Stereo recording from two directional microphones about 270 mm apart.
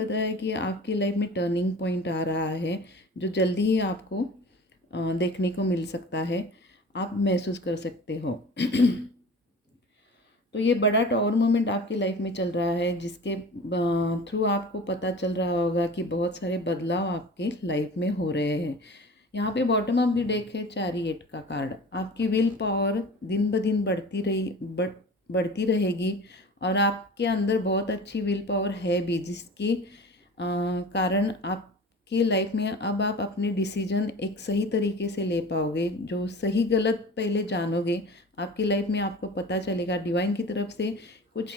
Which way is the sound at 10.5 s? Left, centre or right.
Left.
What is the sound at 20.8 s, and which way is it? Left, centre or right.
A woman's voice, left.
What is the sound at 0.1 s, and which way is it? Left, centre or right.
Speech, left.